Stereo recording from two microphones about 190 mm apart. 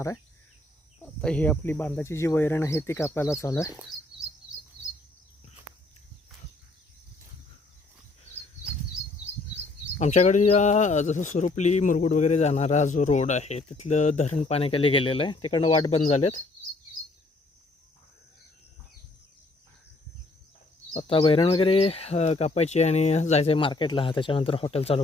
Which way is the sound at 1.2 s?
5° left (ahead or behind).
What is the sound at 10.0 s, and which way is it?
Speech, 40° left (ahead or behind).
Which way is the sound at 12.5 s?
35° left (ahead or behind).